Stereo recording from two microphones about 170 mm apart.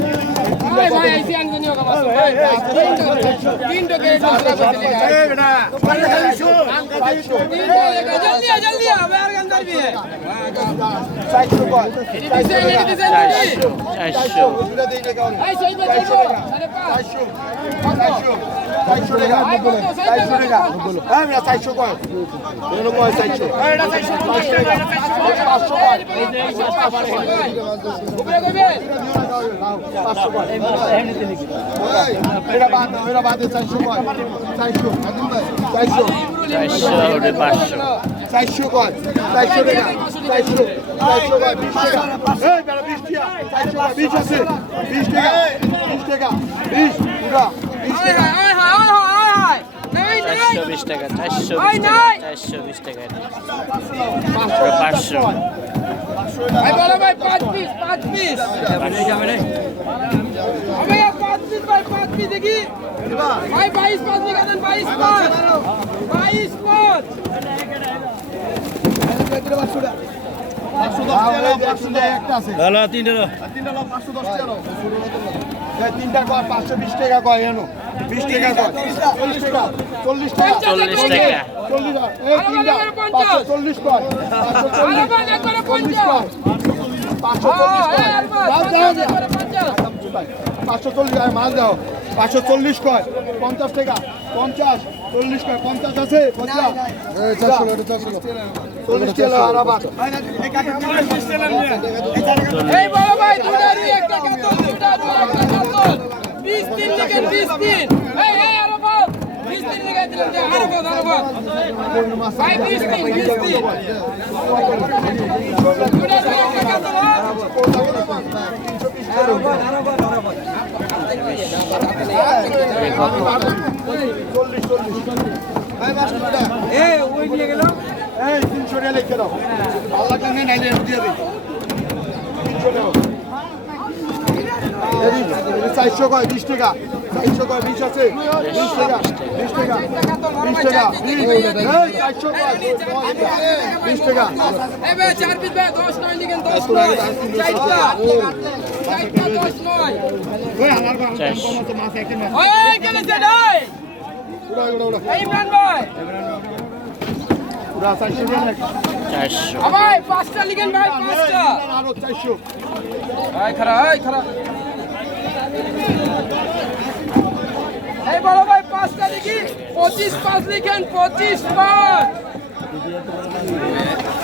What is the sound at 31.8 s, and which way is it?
Speech, 40° right (ahead or behind).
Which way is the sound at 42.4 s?
55° right (ahead or behind).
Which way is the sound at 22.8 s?
35° right (ahead or behind).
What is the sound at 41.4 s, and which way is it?
Speech, 25° right (ahead or behind).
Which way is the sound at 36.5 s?
5° right (ahead or behind).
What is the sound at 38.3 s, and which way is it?
Speech, 35° right (ahead or behind).